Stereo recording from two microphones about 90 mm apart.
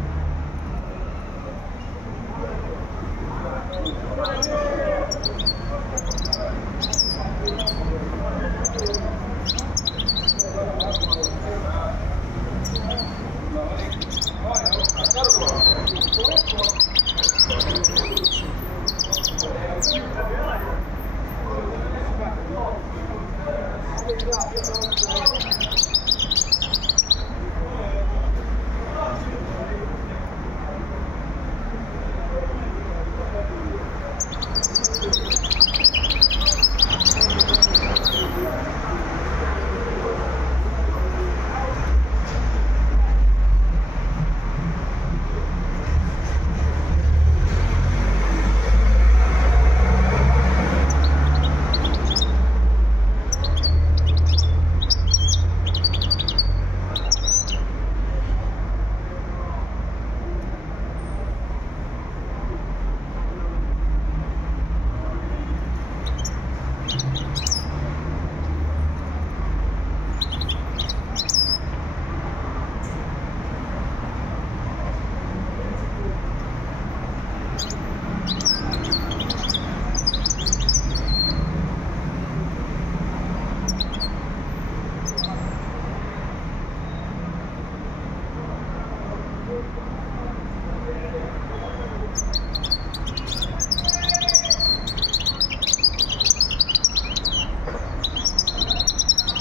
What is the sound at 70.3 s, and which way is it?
Bird, 30° right (ahead or behind).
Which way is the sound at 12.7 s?
30° right (ahead or behind).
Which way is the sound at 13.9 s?
30° right (ahead or behind).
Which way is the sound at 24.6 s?
35° right (ahead or behind).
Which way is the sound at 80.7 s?
25° right (ahead or behind).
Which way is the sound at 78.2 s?
25° right (ahead or behind).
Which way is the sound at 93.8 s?
30° right (ahead or behind).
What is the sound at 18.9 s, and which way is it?
Bird, 35° right (ahead or behind).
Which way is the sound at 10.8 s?
30° right (ahead or behind).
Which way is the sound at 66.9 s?
30° right (ahead or behind).